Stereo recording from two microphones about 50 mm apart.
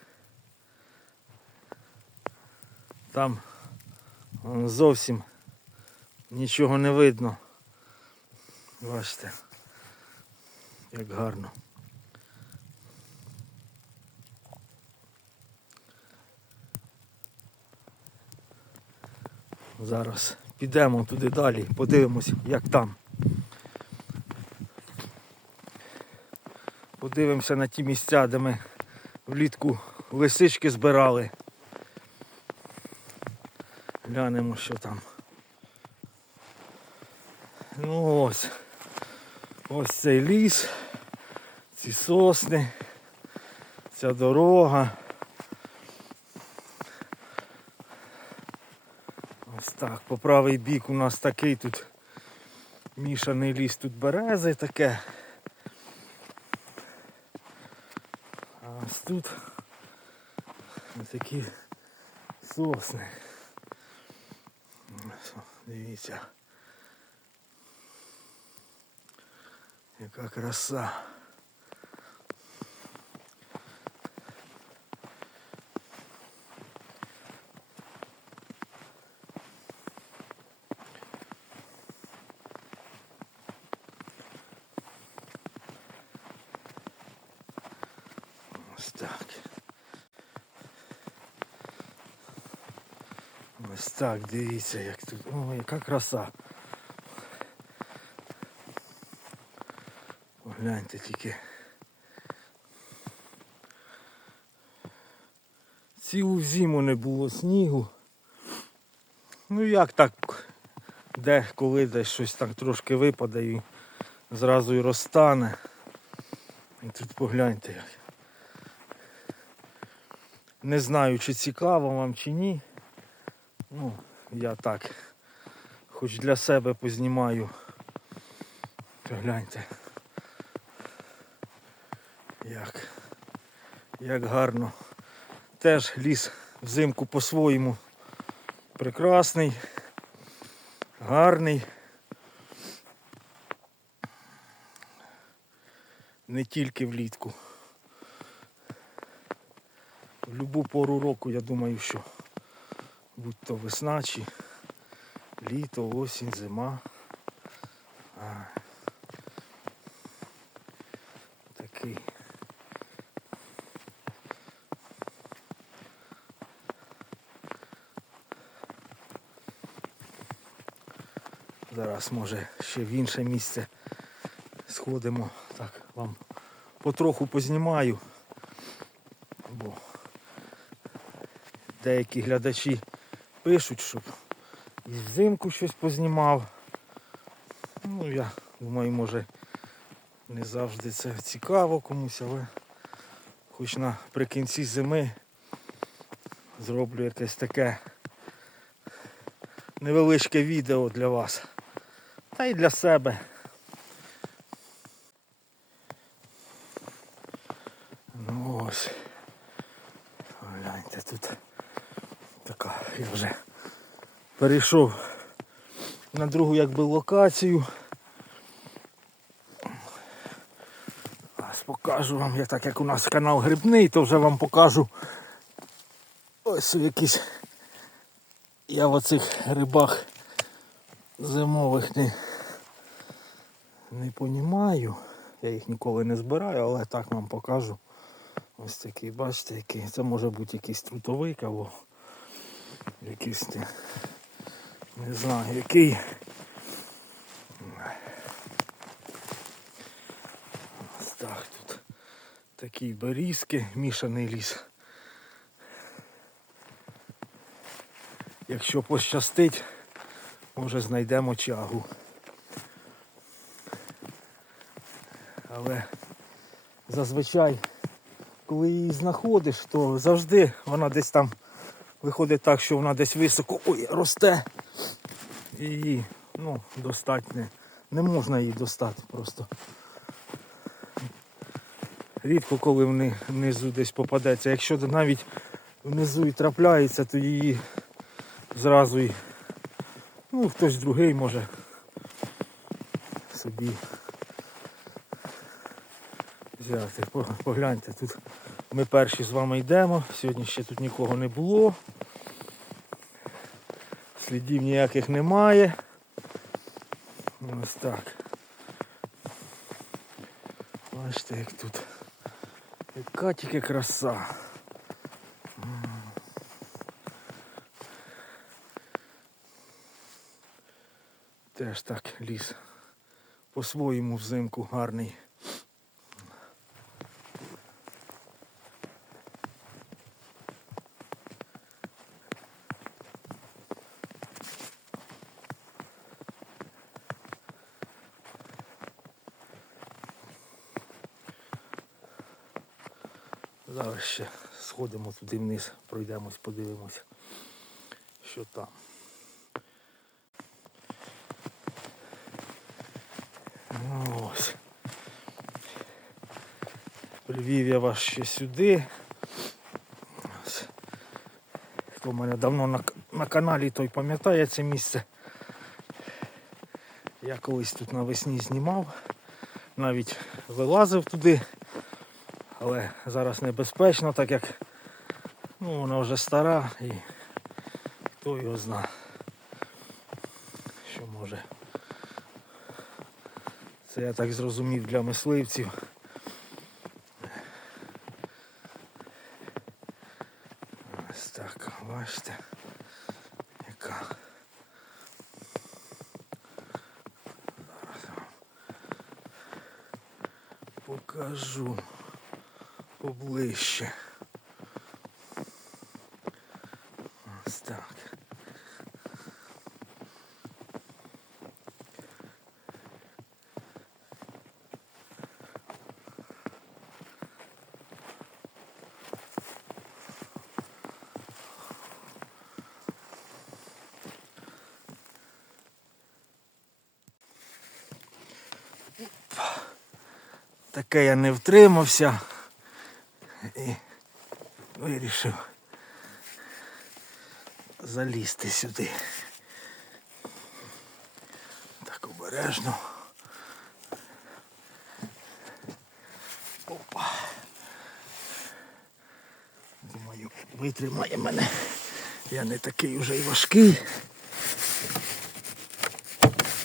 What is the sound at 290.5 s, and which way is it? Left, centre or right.
Speech, left.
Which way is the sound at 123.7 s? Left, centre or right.
Left.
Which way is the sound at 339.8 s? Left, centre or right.
Left.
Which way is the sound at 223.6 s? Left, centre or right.
Left.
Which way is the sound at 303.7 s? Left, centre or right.
Left.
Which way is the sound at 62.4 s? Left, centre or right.
Left.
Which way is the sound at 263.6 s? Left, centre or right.
Left.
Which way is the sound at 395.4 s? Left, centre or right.
Centre.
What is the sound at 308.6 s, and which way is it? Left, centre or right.
Clip-clop, left.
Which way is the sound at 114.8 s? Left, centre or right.
Centre.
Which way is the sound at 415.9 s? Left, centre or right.
Centre.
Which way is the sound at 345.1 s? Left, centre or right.
Left.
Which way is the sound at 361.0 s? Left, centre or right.
Left.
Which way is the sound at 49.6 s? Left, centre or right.
Left.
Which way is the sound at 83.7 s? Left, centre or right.
Centre.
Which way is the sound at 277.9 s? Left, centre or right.
Left.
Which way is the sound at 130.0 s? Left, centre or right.
Centre.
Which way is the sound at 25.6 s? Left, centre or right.
Centre.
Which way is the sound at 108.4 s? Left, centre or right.
Left.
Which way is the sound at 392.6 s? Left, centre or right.
Centre.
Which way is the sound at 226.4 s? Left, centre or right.
Left.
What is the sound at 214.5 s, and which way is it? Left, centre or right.
Speech, left.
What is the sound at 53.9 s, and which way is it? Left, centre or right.
Speech, left.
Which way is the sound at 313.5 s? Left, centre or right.
Left.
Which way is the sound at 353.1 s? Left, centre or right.
Left.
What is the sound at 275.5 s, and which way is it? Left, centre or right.
Speech, left.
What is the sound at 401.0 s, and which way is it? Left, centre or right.
Whispering, centre.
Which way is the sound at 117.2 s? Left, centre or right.
Centre.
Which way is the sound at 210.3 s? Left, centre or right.
Left.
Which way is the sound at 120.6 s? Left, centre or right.
Centre.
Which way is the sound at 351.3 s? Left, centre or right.
Centre.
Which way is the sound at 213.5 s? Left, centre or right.
Left.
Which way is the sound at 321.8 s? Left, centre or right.
Left.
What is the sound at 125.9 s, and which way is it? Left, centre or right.
Speech, left.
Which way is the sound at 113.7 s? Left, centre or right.
Left.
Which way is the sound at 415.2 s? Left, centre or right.
Right.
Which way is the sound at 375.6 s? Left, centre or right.
Left.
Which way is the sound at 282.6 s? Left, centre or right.
Left.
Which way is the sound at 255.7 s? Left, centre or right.
Left.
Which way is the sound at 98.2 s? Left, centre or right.
Centre.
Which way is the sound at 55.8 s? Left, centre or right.
Left.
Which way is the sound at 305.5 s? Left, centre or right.
Left.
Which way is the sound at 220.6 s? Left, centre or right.
Left.